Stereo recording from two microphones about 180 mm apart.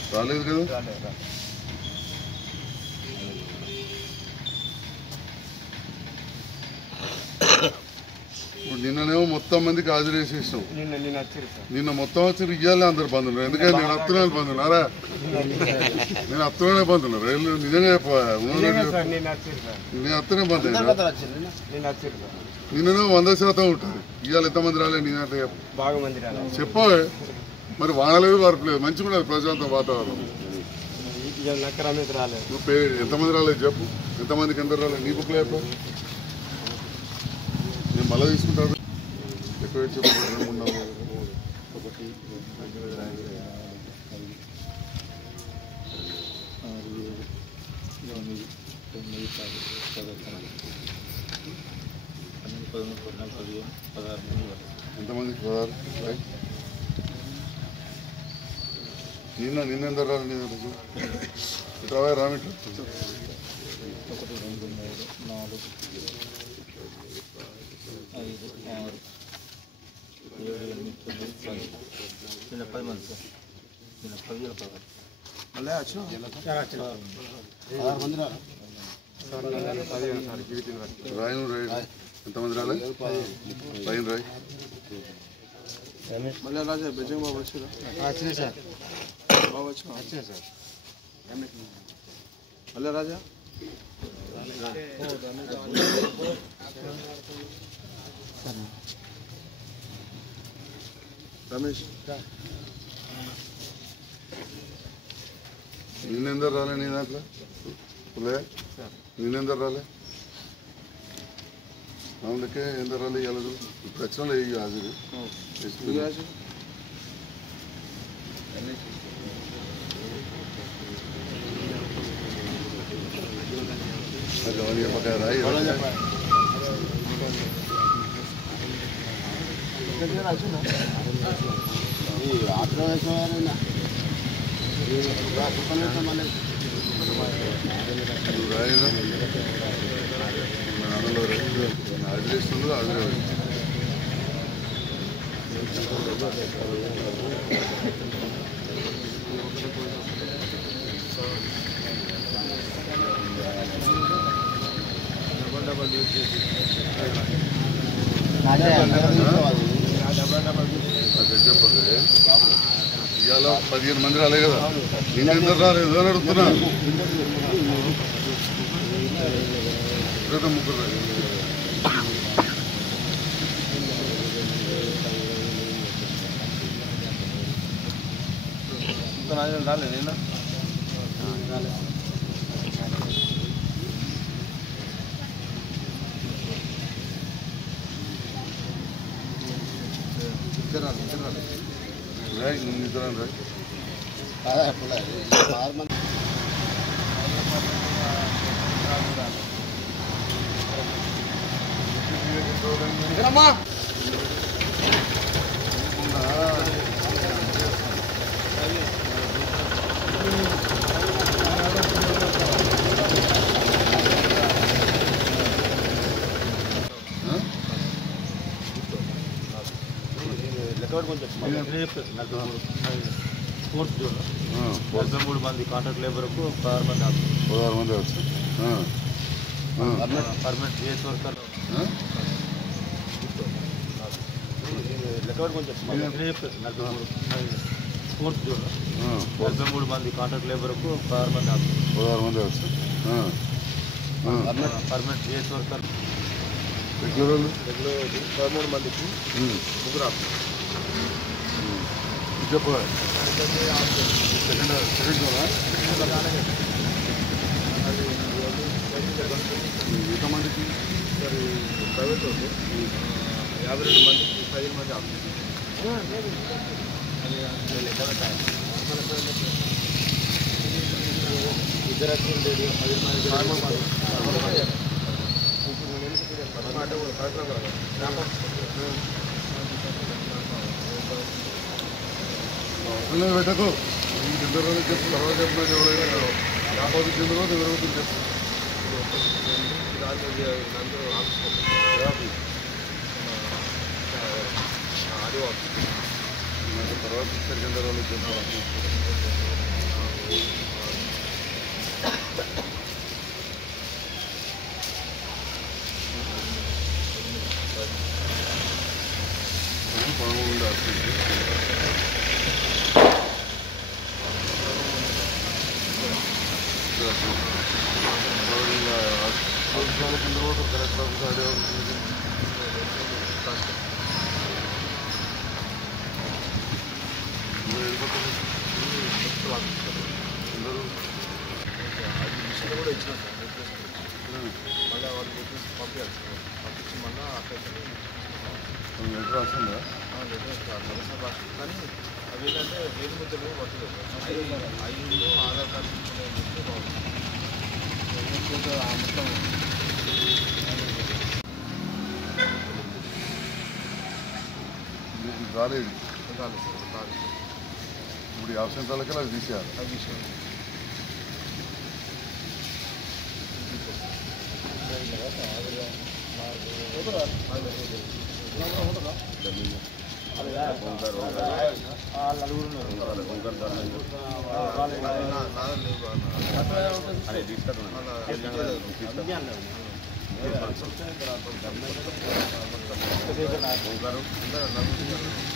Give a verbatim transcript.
రాలేదు కదా ఇప్పుడు నిన్ననేమో మొత్తం మందికి హాజరేసేసాం నిన్న మొత్తం వచ్చి ఇవ్వాలి అందరు బంధువులు ఎందుకంటే నేను అత్తనాలు బంధువులారా నేను అత్తనే బంధువులు రైలు నిజంగా నేను అత్తనే బంధు నిన్ననేమో వంద శాతం ఉంటుంది ఇవాళ ఎంతమంది రాలేదు నేను బాగా మంది చెప్పే మరి వానలేదు వరకు లేదు మంచిగా ఉన్నది ప్రశాంత వాతావరణం నువ్వు పేరు ఎంతమంది రాలేదు చెప్పు ఎంతమందికి ఎంత రాలేదు నీ బుక్లో చెప్పు నేను మళ్ళీ తీసుకుంటాను ఎక్కువ చెప్పు ఒకటి తొమ్మిది తొమ్మిది పది పదకొండు పన్నెండు పదమూడు పద్నాలుగు పదిహేను పదహారు మంది ఎంతమందికి పదహారు నిన్న నిన్న ఎంత రాలి నేను ఇట్లా రామిట్లు ఒకటి రెండు మూడు నాలుగు ఐదు ఆరు ఏడు ఎనిమిది తొమ్మిది పది నిన్న పది మంది సార్ నిన్న పదివేల పదహారు మళ్ళీ ఆరు మంది రాయను రాయి ఎంతమంది రాలే రాయను రాయి మళ్ళీ రాజా బెజంగ్ బాబు వచ్చారా సార్ బాబు వచ్చా సార్ మళ్ళీ రాజా రమేష్ నిన్నెందరు రాలే నీ దాంట్లో నిన్నెందరు రాలే అందుకే ఎంత రాలే ఇవ్వలేదు ఇప్పుడు వచ్చిన ఏ హాజరు రాయి హాజరేస్తుందో హాజరే చెప్పండి ఇవాళ పదిహేను మంది రాలే కదా నిన్నెందరు రాలేదు అని అడుగుతున్నా ముగ్గురు రాలే నిన్న ఇద్దరు రాలే ఇద్దరు రాలే నిద్ర నలభై మూడు మంది కాంట్రాక్ట్ లేబర్కు పదహారు మంది పదహారు మంది వచ్చారు. Permanent GS worker fourth zone నలభై మూడు మంది కాంట్రాక్ట్ లేబర్కు పదహారు మంది పదహారు మంది వచ్చారు. Permanent GS worker regular regular పదమూడు మందికి ముగ్గురు చెప్పాలి. సెకండ్ సెకండ్ ఎంతమందికి సరే ప్రైవేట్ వాళ్ళు యాభై రెండు మందికి పదిహేను మంది ఆఫీస్ ఇద్దరు పదిహేను మంది పెట్టకు ఇద్దరు రోజులు చెప్పు తర్వాత చెప్పిన ఎవరైనా యాభై చెందులో ఇరవై రోజులు చెప్పు తర్వాత ఇద్దరు కింద రోజులు చెప్పాలి. పదమూడు కలెక్టర్ ఆఫీస్ ఆడే మిషన్ కూడా ఇచ్చినా సార్ మళ్ళీ వాళ్ళు పంపించాలి సార్. పంపించి మళ్ళీ అక్కడికి లెటర్ రాసిందా లెటర్ సార్ రాసింది. కానీ అవి ఏంటంటే వేలు ముద్దలు పట్టలేదు ఐదు ఆధార్ కార్డు తీసుకునే బాగుంది. మొత్తం రాలేదు రాలేదు సార్ రాలేదు. ఇప్పుడు యాభై సెంటాలకి అవి తీసేయాలి అవి తీసేయాలి. నలుగురు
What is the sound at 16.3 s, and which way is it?
A man's voice, 5° left (ahead or behind).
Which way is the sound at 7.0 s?
35° left (ahead or behind).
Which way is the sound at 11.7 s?
5° left (ahead or behind).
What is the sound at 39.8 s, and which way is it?
Speech, 10° left (ahead or behind).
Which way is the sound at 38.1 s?
5° left (ahead or behind).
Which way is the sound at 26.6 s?
5° left (ahead or behind).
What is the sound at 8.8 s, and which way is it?
A man's voice, 5° left (ahead or behind).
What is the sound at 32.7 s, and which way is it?
Speech, 10° left (ahead or behind).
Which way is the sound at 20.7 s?
20° left (ahead or behind).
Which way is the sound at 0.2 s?
5° left (ahead or behind).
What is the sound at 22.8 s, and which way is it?
A man's voice, 5° left (ahead or behind).